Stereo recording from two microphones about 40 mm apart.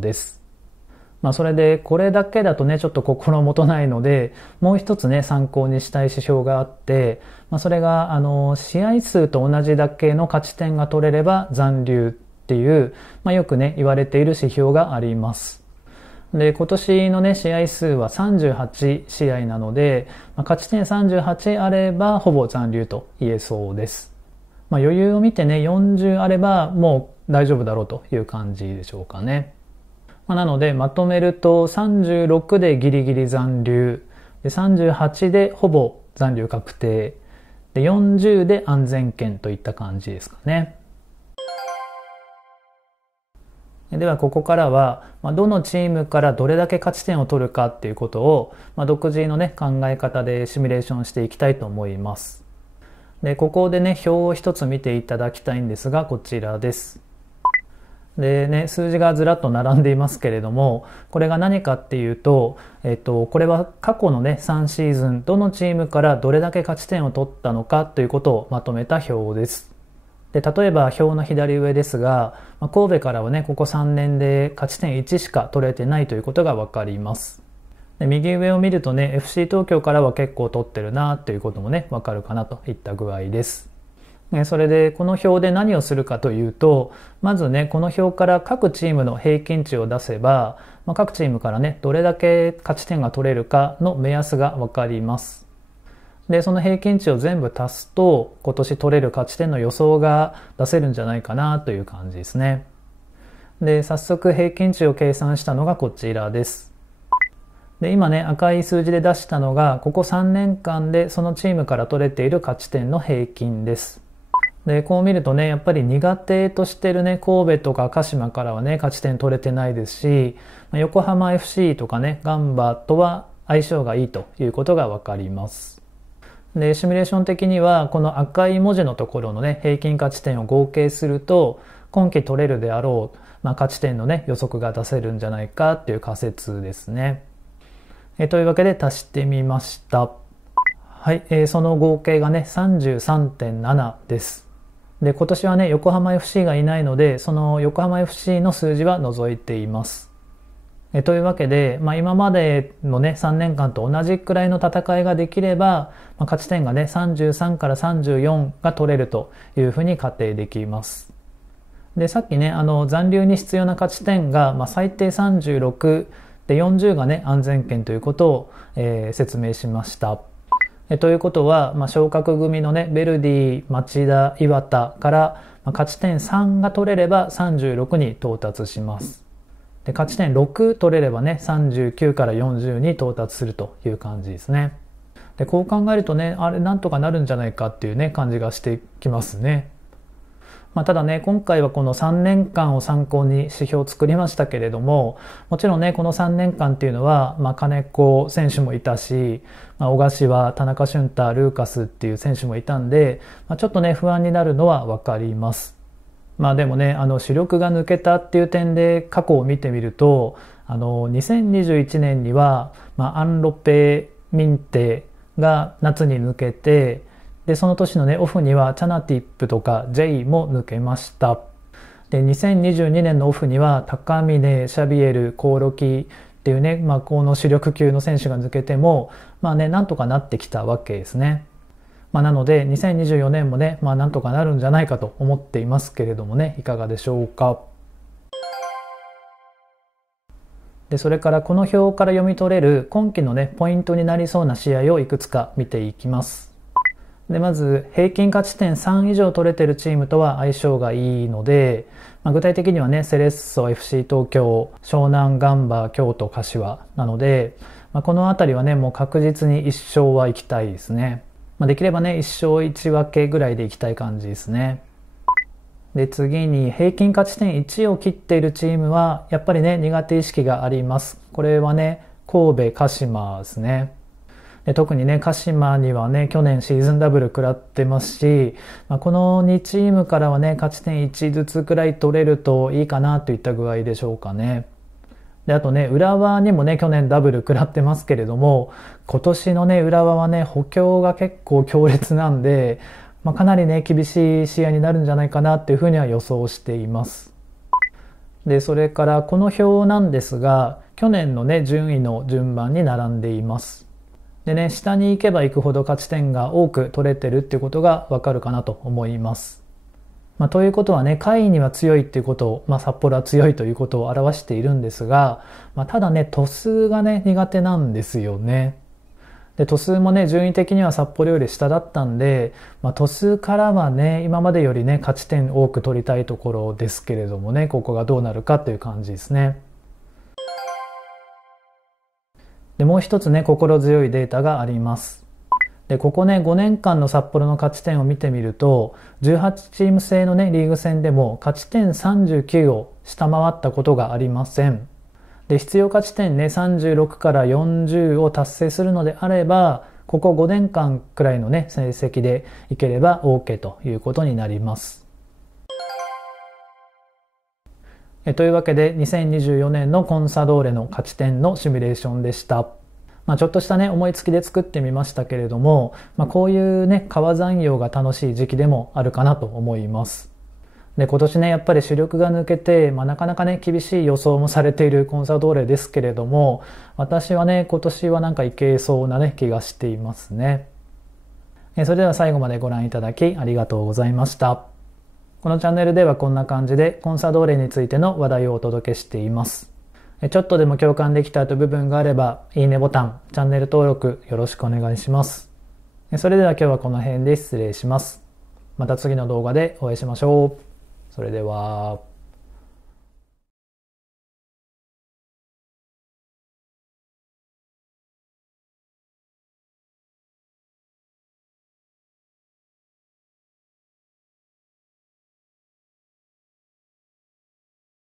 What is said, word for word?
です。まあそれでこれだけだとねちょっと心もとないので、もう一つね参考にしたい指標があって、まあそれがあの試合数と同じだけの勝ち点が取れれば残留っていう、まあよくね言われている指標があります。で今年のね試合数はさんじゅうはちしあいなので、まあ、勝ち点さんじゅうはちあればほぼ残留と言えそうです。まあ余裕を見てねよんじゅうあればもう大丈夫だろうという感じでしょうかね。なのでまとめるとさんじゅうろくでギリギリ残留で、さんじゅうはちでほぼ残留確定で、よんじゅうで安全圏といった感じですかね。ではここからはどのチームからどれだけ勝ち点を取るかっていうことを独自のね考え方でシミュレーションしていきたいと思います。でここでね表を一つ見ていただきたいんですが、こちらです。でね、数字がずらっと並んでいますけれども、これが何かっていうと、えっと、これは過去のねさんシーズンどのチームからどれだけ勝ち点を取ったのかということをまとめた表です。で例えば表の左上ですが、神戸からはねここさんねんで勝ち点いちしか取れてないということがわかります。で右上を見るとね エフシー 東京からは結構取ってるなということもねわかるかなといった具合です。それでこの表で何をするかというと、まずねこの表から各チームの平均値を出せば、まあ、各チームからねどれだけ勝ち点が取れるかの目安がわかります。でその平均値を全部足すと今年取れる勝ち点の予想が出せるんじゃないかなという感じですね。で早速平均値を計算したのがこちらです。で今ね赤い数字で出したのがここさんねんかんでそのチームから取れている勝ち点の平均です。でこう見るとねやっぱり苦手としてるね神戸とか鹿島からはね勝ち点取れてないですし、横浜 エフシー とかねガンバとは相性がいいということがわかります。でシミュレーション的にはこの赤い文字のところのね平均勝ち点を合計すると今季取れるであろう、まあ、勝ち点のね予測が出せるんじゃないかっていう仮説ですね。えというわけで足してみました。はい、えー、その合計がね さんじゅうさんてんなな です。で今年はね横浜 エフシー がいないのでその横浜 エフシー の数字は除いています。えというわけで、まあ、今までのねさんねんかんと同じくらいの戦いができれば、まあ、勝ち点がねさんじゅうさんからさんじゅうよんが取れるというふうに仮定できます。でさっきねあの残留に必要な勝ち点が、まあ、最低さんじゅうろくでよんじゅうがね安全圏ということを、えー、説明しました。ということは、まあ、昇格組のね、ベルディ、町田、磐田から、まあ、勝ち点さんが取れればさんじゅうろくに到達します。で、勝ち点ろく取れればね、さんじゅうきゅうからよんじゅうに到達するという感じですね。で、こう考えるとね、あれなんとかなるんじゃないかっていうね、感じがしてきますね。まあ、ただね、今回はこのさんねんかんを参考に指標を作りましたけれども、もちろんね、このさんねんかんっていうのは、まあ、金子選手もいたし、まあ、小柏、田中俊太、ルーカスっていう選手もいたんで、まあ、ちょっとね、不安になるのはわかります。まあでもね、あの、主力が抜けたっていう点で過去を見てみると、あの、にせんにじゅういちねんには、まあ、アンロペ・ミンテが夏に抜けて、でその年のねオフにはチャナティップとか J も抜けました。 で、にせんにじゅうにねんのオフには高峰、シャビエル、コオロキっていうね、まあ、この主力級の選手が抜けても、まあね、なんとかなってきたわけですね。まあ、なので、にせんにじゅうよねんもね、まあ、なんとかなるんじゃないかと思っていますけれどもね、いかがでしょうか。で、それからこの表から読み取れる今季のね、ポイントになりそうな試合をいくつか見ていきます。で、まず、平均勝ち点さん以上取れてるチームとは相性がいいので、まあ、具体的にはね、セレッソ、エフシー 東京、湘南、ガンバ、京都、柏なので、まあ、このあたりはね、もう確実にいっ勝は行きたいですね。まあ、できればね、いっ勝いち分けぐらいで行きたい感じですね。で、次に平均勝ち点いちを切っているチームは、やっぱりね、苦手意識があります。これはね、神戸、鹿島ですね。で、特にね、鹿島にはね、去年シーズンダブル食らってますし、まあ、このにチームからはね、勝ち点いちずつくらい取れるといいかなといった具合でしょうかね。で、あとね、浦和にもね、去年ダブル食らってますけれども、今年のね、浦和はね、補強が結構強烈なんで、まあ、かなりね、厳しい試合になるんじゃないかなっていうふうには予想しています。で、それからこの表なんですが、去年のね、順位の順番に並んでいます。でね、下に行けば行くほど勝ち点が多く取れてるっていうことがわかるかなと思います。まあ、ということはね、下位には強いっていうことを、まあ、札幌は強いということを表しているんですが、まあ、ただね、鳥栖がね、苦手なんですよね。で、鳥栖もね、順位的には札幌より下だったんで、まあ、鳥栖からはね、今までよりね、勝ち点多く取りたいところですけれどもね、ここがどうなるかという感じですね。で、もう一つね、心強いデータがあります。で、ここね、ごねんかんの札幌の勝ち点を見てみると、じゅうはちチーム制のね、リーグ戦でも勝ち点さんじゅうきゅうを下回ったことがありません。で、必要勝ち点ね、さんじゅうろくからよんじゅうを達成するのであれば、ここごねんかんくらいのね、成績でいければ OK ということになります。えというわけで、にせんにじゅうよねんのコンサドーレの勝ち点のシミュレーションでした。まあ、ちょっとしたね、思いつきで作ってみましたけれども、まあ、こういうね、川残葉が楽しい時期でもあるかなと思います。で、今年ね、やっぱり主力が抜けて、まあ、なかなかね、厳しい予想もされているコンサドーレですけれども、私はね、今年はなんかいけそうなね、気がしていますね。それでは最後までご覧いただきありがとうございました。このチャンネルではこんな感じでコンサドーレについての話題をお届けしています。ちょっとでも共感できたという部分があれば、いいねボタン、チャンネル登録よろしくお願いします。それでは今日はこの辺で失礼します。また次の動画でお会いしましょう。それでは。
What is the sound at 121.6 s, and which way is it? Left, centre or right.
Speech, centre.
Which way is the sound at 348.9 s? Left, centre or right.
Centre.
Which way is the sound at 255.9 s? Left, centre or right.
Left.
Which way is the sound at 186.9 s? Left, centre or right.
Centre.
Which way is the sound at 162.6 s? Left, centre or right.
Left.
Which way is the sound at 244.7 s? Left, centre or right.
Centre.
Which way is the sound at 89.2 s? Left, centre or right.
Centre.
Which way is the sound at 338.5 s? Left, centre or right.
Left.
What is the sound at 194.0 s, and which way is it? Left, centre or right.
Speech, centre.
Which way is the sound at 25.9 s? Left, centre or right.
Left.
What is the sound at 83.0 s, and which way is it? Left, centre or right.
Speech, centre.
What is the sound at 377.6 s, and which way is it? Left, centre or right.
Speech, left.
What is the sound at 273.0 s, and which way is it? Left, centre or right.
Speech, centre.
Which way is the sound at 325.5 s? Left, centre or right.
Centre.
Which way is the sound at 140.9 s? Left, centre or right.
Left.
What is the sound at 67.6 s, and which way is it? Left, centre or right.
Speech, centre.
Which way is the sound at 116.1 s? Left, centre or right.
Left.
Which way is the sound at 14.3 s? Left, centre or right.
Left.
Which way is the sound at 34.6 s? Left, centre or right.
Left.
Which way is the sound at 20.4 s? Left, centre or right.
Left.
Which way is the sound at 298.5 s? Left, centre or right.
Left.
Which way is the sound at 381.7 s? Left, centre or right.
Left.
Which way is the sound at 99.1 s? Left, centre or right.
Left.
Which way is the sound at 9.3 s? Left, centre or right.
Left.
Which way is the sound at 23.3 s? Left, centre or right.
Left.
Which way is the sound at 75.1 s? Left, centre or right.
Left.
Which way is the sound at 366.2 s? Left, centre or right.
Left.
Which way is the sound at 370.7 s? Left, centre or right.
Centre.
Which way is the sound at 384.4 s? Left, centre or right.
Centre.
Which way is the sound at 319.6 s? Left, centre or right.
Left.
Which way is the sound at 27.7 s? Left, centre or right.
Centre.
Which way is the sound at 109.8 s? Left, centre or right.
Left.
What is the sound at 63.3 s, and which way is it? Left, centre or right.
Speech, left.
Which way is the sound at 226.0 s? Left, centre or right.
Left.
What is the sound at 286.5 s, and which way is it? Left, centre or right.
Speech, centre.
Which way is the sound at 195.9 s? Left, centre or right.
Left.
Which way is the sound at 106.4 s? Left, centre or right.
Left.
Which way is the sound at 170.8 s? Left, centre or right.
Centre.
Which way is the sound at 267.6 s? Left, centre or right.
Left.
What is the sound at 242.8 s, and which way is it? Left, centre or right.
Speech, left.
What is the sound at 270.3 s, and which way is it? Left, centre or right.
Speech, centre.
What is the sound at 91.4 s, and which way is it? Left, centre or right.
Speech, centre.